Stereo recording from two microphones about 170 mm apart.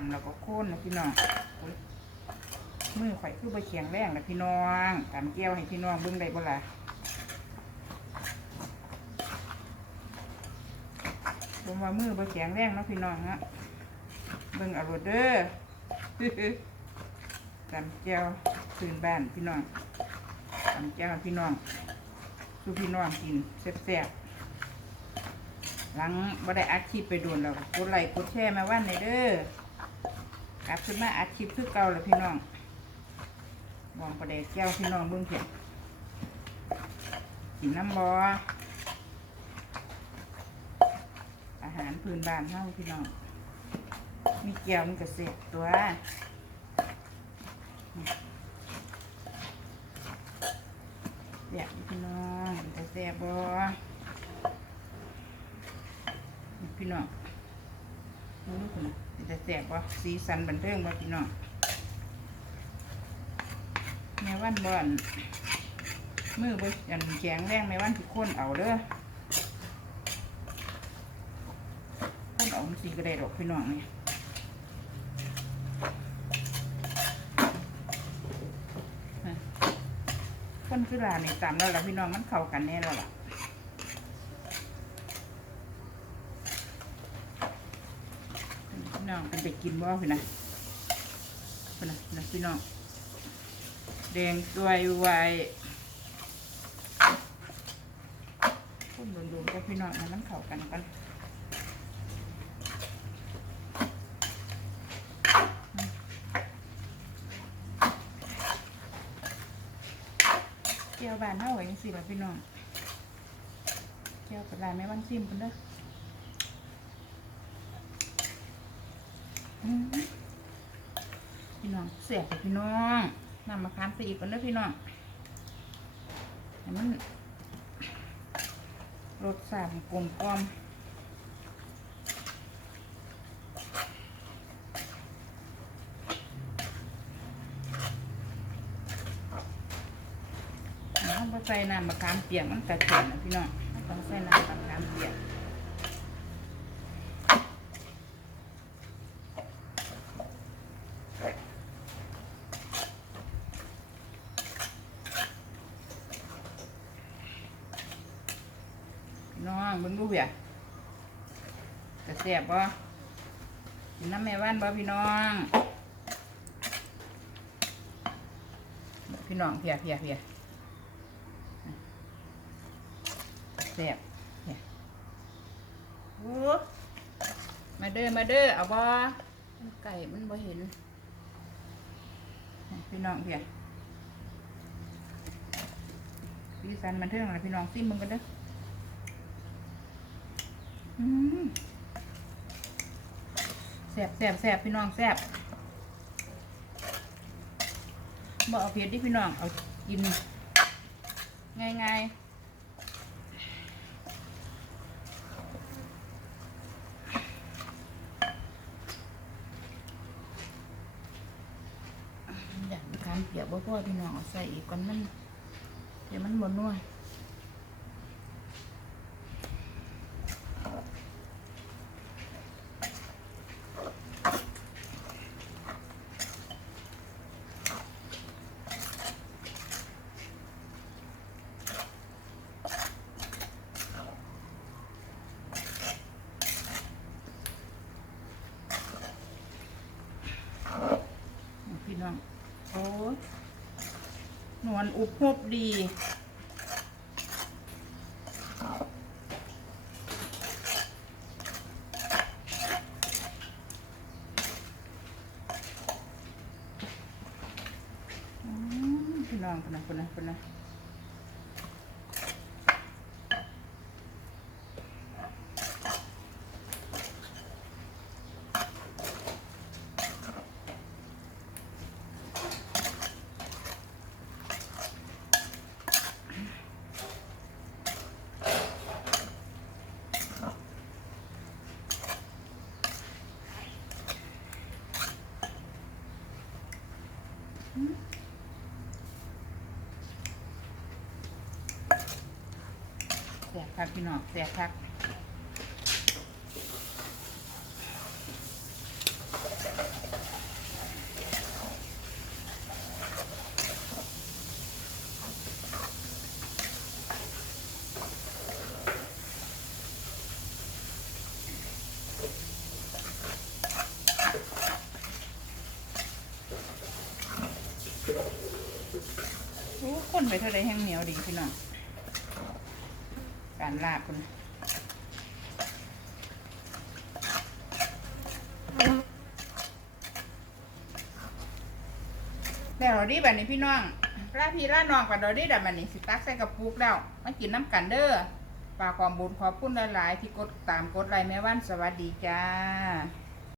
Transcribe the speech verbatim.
แล้วก็โค่นนะพี่น้องมือข่อยคือใบเขียงแรงนะพี่น้องตามแก้วให้พี่น้องเบิ้งได้บ่ล่ะผมว่ามือใบเขียงแรงเนาะพี่น้องฮะเบิ้งเอาโรเดอร์ตามแก้วตื่นบ้านพี่น้องตามแก้วพี่น้องสู้พี่น้องกินแซ่บๆหลังบ่ได้อัดคลิปไปโดนแล้วกดไลค์กดแชร์มาว่าในเด้อกลับขึ้นมาอัดคลิปคือเก่าแล้วพี่น้องมองประเดี๋ยวแก้วพี่น้องเบื้องเพียงกินน้ำบออาหารพื้นบ้านเท่าพี่น้องมีแก้วมีกระเซ็ดตัวแบบพี่น้องกระเซ็ดบอพี่น้องรู้คุณจะแสบบ่สีสันบันเทิงบ่พี่น้องแม่วันบ่อนมือบ่ยันแข็งแรงแม่วันทุกคนเอาเด้อคนเอาสีกระเด็ดออกพี่น้องนี่คนคือลาในตามแล้วล่ะพี่น้องมันเข้ากันแน่แล้วล่ะพี่น้องเป็นไปกินบ่พี่นะพี่นะนะพี่น้องแดงตัวไวคนโดนๆกับพี่น้องมันต้องเข้ากันกันเกี่ยวบานเท่าไหร่ยังสิล่ะพี่น้องเกี่ยวกับลายแม่วันซิมกันเด้อพี่น้องเสียบพี่น้องนำมาคั้นใส่อีกก่อนเด้อพี่น้องให้มันรสชาติกลมกล่อมต้องใส่น้ำมะขามเปียกมันกระเทียมนะพี่น้องต้องใส่น้ำมะขามเปียกน้องเบิ่งดูเบียกระแสบบ่กินน้ำแม่ว่านบ่พี่น้องพี่น้องเพียเพียเพียแสบเพียโอ้มาเด้อมาเด้อเอาบ่ไก่มันบ่เห็น พี่น้องเพียสีสันมันเท่าไหร่พี่น้องซิมมึงกันเด้ออืมแซ่บแซ่บแซ่บพี่น้องแซ่บบอกเอาเพียดิพี่น้องเอากินง่ายง่ายอย่างทานเปียกบ่พอพี่น้องใส่อีกก่อนมันเดี๋ยวมันหมดนัวพี่น้องโอ้นวลอุบหุบดีพี่น้องคนนะคนนะคนนะแสบคักพี่น้องแสบคักโอ้คนไปเท่าไรแห้งเหนียวดีพี่น้องการลาบคุณแล้วเราดีแบบนี้พี่น้องลาพี่ลาน้องกับเราดีแบบนี้สิตักใส่กระปุกแล้วมากินน้ำกันเด้อฝากความบุญขอบคุณหลายๆที่กดตามกดไลค์แม่วันสวัสดีจ้า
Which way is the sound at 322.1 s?
15° right (ahead or behind).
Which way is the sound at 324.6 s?
15° right (ahead or behind).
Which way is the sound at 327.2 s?
15° right (ahead or behind).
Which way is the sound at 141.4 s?
10° left (ahead or behind).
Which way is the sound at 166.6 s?
10° right (ahead or behind).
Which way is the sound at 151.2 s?
10° right (ahead or behind).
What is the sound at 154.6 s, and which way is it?
Stir, 10° right (ahead or behind).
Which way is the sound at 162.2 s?
10° left (ahead or behind).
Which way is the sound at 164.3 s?
10° left (ahead or behind).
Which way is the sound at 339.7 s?
15° left (ahead or behind).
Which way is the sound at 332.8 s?
15° left (ahead or behind).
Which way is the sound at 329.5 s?
15° right (ahead or behind).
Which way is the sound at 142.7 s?
10° right (ahead or behind).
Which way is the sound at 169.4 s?
20° left (ahead or behind).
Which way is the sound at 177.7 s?
25° left (ahead or behind).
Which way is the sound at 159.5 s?
10° left (ahead or behind).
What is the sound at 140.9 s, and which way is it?
Stir, 10° right (ahead or behind).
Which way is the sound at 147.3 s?
10° right (ahead or behind).